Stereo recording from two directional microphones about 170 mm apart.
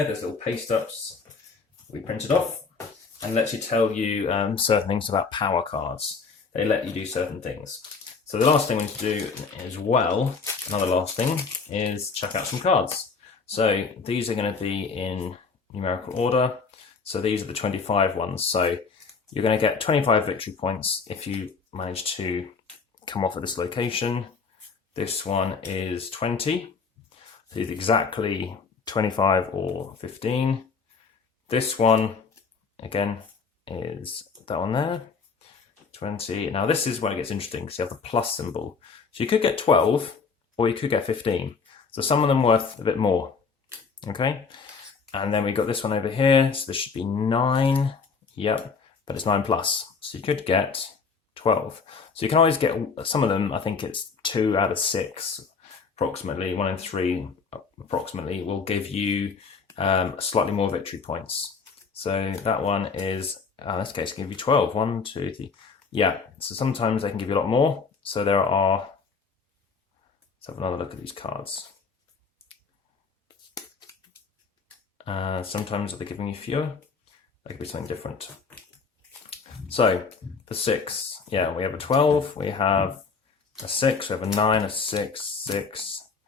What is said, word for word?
There's little paste ups we printed off, and lets you tell you um, certain things about power cards. They let you do certain things. So the last thing we need to do as well, another last thing, is chuck out some cards. So these are going to be in numerical order. So these are the twenty-five ones. So you're going to get twenty-five victory points if you manage to come off at this location. This one is twenty. So it's exactly twenty-five or fifteen. This one, again, is that one there, twenty. Now this is when it gets interesting because you have the plus symbol. So you could get twelve or you could get fifteen. So some of them worth a bit more, okay? And then we got this one over here. So this should be nine, yep, but it's nine plus. So you could get twelve. So you can always get some of them, I think it's two out of six, approximately, one in three, approximately, will give you um, slightly more victory points. So that one is, uh, in this case, give you twelve. One, two, three. Yeah, so sometimes they can give you a lot more. So there are, let's have another look at these cards. Uh, sometimes they're giving you fewer. That could be something different. So for six, yeah, we have a twelve, we have a six, we have a nine, a six, six,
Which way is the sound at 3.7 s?
45° left (ahead or behind).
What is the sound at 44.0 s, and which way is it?
Speech, 25° left (ahead or behind).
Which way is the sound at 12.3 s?
40° left (ahead or behind).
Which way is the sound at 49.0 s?
30° left (ahead or behind).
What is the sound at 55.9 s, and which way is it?
Speech, 40° left (ahead or behind).